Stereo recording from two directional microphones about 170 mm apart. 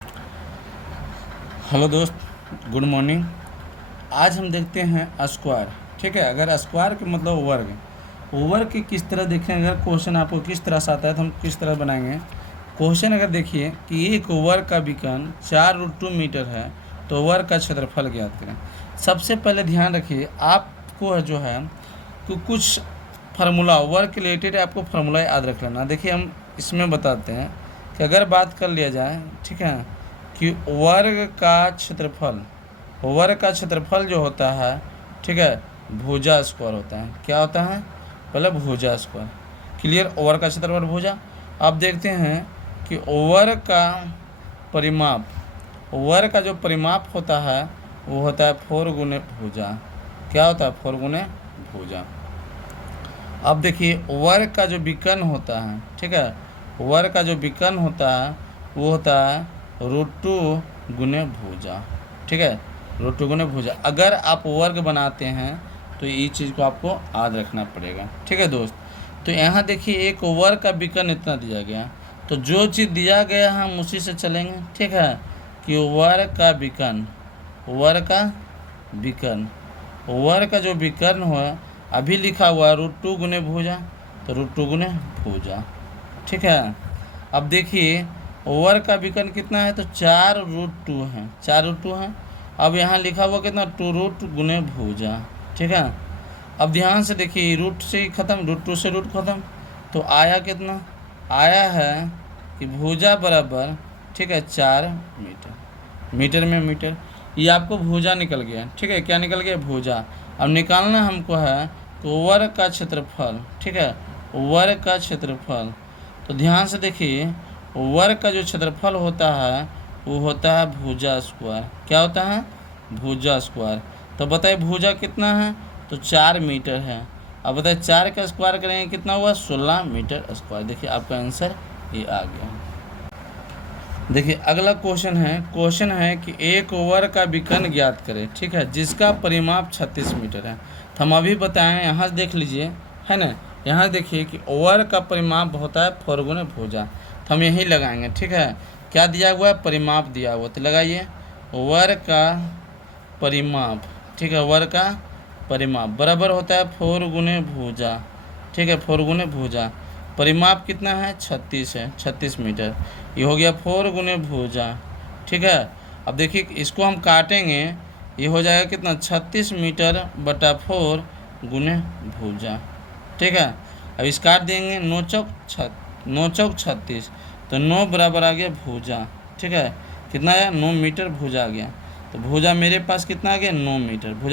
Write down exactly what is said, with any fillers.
Hello दोस्त, good morning. आज हम देखते हैं स्क्वायर। ठीक है, अगर स्क्वायर के मतलब वर्ग, वर्ग की किस तरह देखें, अगर क्वेश्चन आपको किस तरह से आता है तो हम किस तरह बनाएंगे। क्वेश्चन अगर देखिए कि एक वर्ग का विकर्ण चार रूट टू मीटर है तो वर्ग का क्षेत्रफल ज्ञात करें। सबसे पहले ध्यान रखिए, आपको जो है कि कुछ फार्मूला वर्ग के रिलेटेड आपको फार्मूला याद रख लेना। देखिए हम इसमें बताते हैं कि अगर बात कर लिया जाए, ठीक है, कि वर्ग का क्षेत्रफल, वर्ग का क्षेत्रफल जो होता है, ठीक है, भुजा स्क्वायर होता है। क्या होता है? पहले भुजा स्क्वायर। क्लियर? वर्ग का क्षेत्रफल भुजा। अब देखते हैं कि वर्ग का परिमाप, वर्ग का जो परिमाप होता है वो होता है फोर गुने भुजा। क्या होता है? फोर गुने भुजा। अब देखिए वर्ग का जो विकर्ण होता है, ठीक है, वर्ग का जो विकर्ण होता है वो होता है रूट टू गुने भुजा। ठीक है, रूट टू गुने भुजा। अगर आप वर्ग बनाते हैं तो ये चीज़ को आपको याद रखना पड़ेगा। ठीक है दोस्त, तो यहाँ देखिए एक वर्ग का विकर्ण इतना दिया गया, तो जो चीज़ दिया गया है हम उसी से चलेंगे। ठीक है, कि वर्ग का विकर्ण, वर्ग का विकर्ण, वर्ग का जो विकर्ण हुआ अभी लिखा हुआ है रूट टू गुने भुजा, तो रूट टू गुने भुजा। ठीक है, अब देखिए वर्ग का विकर्ण कितना है, तो चार रूट टू है, चार रूट टू है। अब यहाँ लिखा हुआ कितना, टू रूट गुने भुजा। ठीक है, अब ध्यान से देखिए, रूट से ख़त्म, रूट टू से रूट ख़त्म, तो आया कितना, आया है कि भुजा बराबर, ठीक है, चार मीटर, मीटर में मीटर। ये आपको भुजा निकल गया। ठीक है, क्या निकल गया? भुजा। अब निकालना हमको है तो वर्ग का क्षेत्रफल। ठीक है, वर्ग का क्षेत्रफल, तो ध्यान से देखिए वर्ग का जो क्षेत्रफल होता है वो होता है भुजा स्क्वायर। क्या होता है? भुजा स्क्वायर। तो बताइए भुजा कितना है, तो चार मीटर है। अब बताइए चार का स्क्वायर करेंगे कितना हुआ? सोलह मीटर स्क्वायर। देखिए आपका आंसर ये आ गया। देखिए अगला क्वेश्चन है, क्वेश्चन है कि एक वर्ग का विकर्ण ज्ञात करें। ठीक है, जिसका परिमाप छत्तीस मीटर है। तो हम अभी बताएं, यहाँ से देख लीजिए, है ना, यहाँ देखिए कि वर्ग का परिमाप होता है फोर गुने भुजा, तो हम यही लगाएंगे। ठीक है, क्या दिया हुआ है? परिमाप दिया हुआ, तो लगाइए वर्ग का परिमाप। ठीक है, वर्ग का परिमाप बराबर होता है फोर गुने भुजा। ठीक है, फोर गुने भुजा। परिमाप कितना है? छत्तीस है, छत्तीस मीटर। ये हो गया फोर गुने भुजा। ठीक है, अब देखिए इसको हम काटेंगे, ये हो जाएगा कितना? छत्तीस मीटर बटा फोर गुने भुजा। ठीक है, अब इस काट देंगे, नौ चौक छत नौ चौक छत्तीस, तो नौ बराबर आ गया भुजा। ठीक है, कितना आया? नौ मीटर भुजा आ गया। तो भुजा मेरे पास कितना आ गया? नौ मीटर भुजा।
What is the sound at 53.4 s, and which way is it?
Speech, 50° left (ahead or behind).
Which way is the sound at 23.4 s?
50° left (ahead or behind).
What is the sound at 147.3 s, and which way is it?
A man's voice, 50° left (ahead or behind).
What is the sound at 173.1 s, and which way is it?
Speech, 50° left (ahead or behind).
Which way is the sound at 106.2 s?
50° left (ahead or behind).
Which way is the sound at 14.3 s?
55° left (ahead or behind).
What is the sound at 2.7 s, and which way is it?
A man's voice, 50° left (ahead or behind).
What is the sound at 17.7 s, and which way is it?
A man's voice, 50° left (ahead or behind).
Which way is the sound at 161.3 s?
50° left (ahead or behind).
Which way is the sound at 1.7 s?
60° left (ahead or behind).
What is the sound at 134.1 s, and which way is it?
Speech, 50° left (ahead or behind).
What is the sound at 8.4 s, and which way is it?
Speech, 60° left (ahead or behind).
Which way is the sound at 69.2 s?
55° left (ahead or behind).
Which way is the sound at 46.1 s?
50° left (ahead or behind).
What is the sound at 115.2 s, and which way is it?
Speech, 45° left (ahead or behind).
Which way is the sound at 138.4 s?
45° left (ahead or behind).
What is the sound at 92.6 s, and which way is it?
A man's voice, 55° left (ahead or behind).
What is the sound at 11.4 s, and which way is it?
A man's voice, 40° left (ahead or behind).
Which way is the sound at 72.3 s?
60° left (ahead or behind).